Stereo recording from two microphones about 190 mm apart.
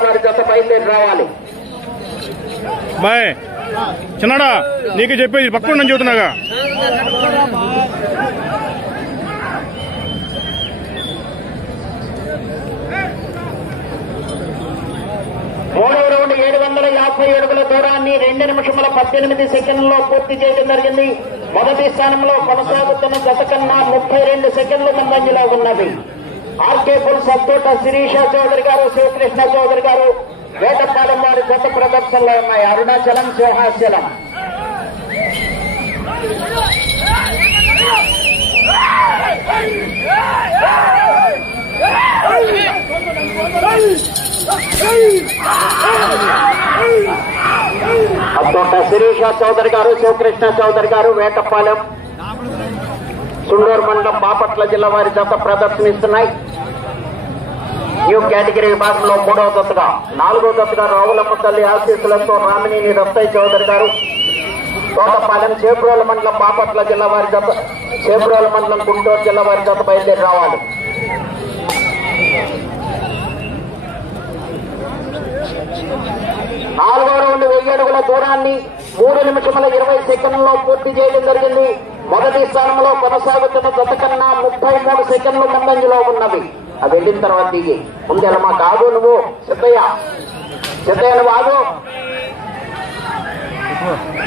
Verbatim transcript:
జత బయలుదేరి రావాలి. బాయ్ చిన్నాడా నీకు చెప్పేది పక్కన చెబుతున్నాగా. మూడవ రౌండ్ ఏడు వందల యాభై అడుగుల దూరాన్ని రెండు నిమిషముల పద్దెనిమిది సెకండ్లలో పూర్తి చేయడం జరిగింది. మొదటి స్థానంలో కొనసాగుతున్న జత కన్నా ముప్పై రెండు సెకండ్లు ముందంజలో ఉన్నది. ఆర్కే పుల్ సత్తోట శిరీష చౌదరి గారు, శివకృష్ణ చౌదరి గారు వేటపాలెం వారి జత ప్రదర్శనలో ఉన్నాయి. అరుణాచలం సింహాచలం అత్తోట శిరీష చౌదరి గారు, శివకృష్ణ చౌదరి గారు వేటపాలెం సుండూరు మండలం బాపట్ల జిల్లా వారి జత ప్రదర్శనిస్తున్నాయి. న్యూ కేటగిరీ విభాగంలో మూడవ జతగా నాలుగో జతగా రావులమ్మ తల్లి ఆశీస్సులతో రామినేని రత్తయ్య చౌదరి గారు తోటపాలెం చేబ్రోల మండలం బాపట్ల జిల్లా వారి జత, చేబ్రోల మండలం గుంటూరు జిల్లా వారి జత బయలుదేరి రావాలి. నాలుగో రౌండ్ వెయ్యి అడుగుల దూరాన్ని మూడు నిమిషముల ఇరవై సెకండ్లలో పూర్తి చేయడం జరిగింది. మొదటి స్థానంలో కొనసాగుతున్న జత కన్నా ముప్పై మూడు సెకండ్లు ముందంజలో ఉన్నవి. అది వెళ్ళిన తర్వాత దిగి ముందెల మా కాదు నువ్వు సిద్ధయ్య సిద్ధయ్య నువ్వు ఆగు.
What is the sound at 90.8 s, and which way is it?
A man's voice, 25° right (ahead or behind).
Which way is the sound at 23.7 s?
45° left (ahead or behind).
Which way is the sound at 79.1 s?
25° right (ahead or behind).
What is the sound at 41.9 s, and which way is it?
Speech, 15° right (ahead or behind).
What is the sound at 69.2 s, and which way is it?
A man's voice, 20° right (ahead or behind).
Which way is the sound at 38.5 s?
15° right (ahead or behind).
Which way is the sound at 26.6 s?
40° left (ahead or behind).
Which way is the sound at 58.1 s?
5° right (ahead or behind).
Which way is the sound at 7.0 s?
35° right (ahead or behind).